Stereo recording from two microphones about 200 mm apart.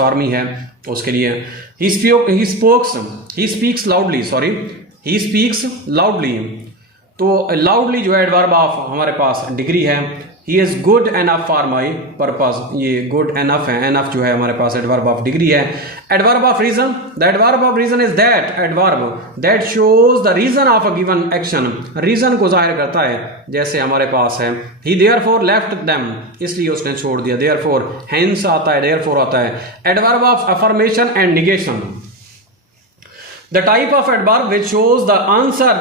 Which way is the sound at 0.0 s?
50° right (ahead or behind).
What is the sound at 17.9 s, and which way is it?
Speech, 50° right (ahead or behind).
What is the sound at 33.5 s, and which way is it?
Speech, 45° right (ahead or behind).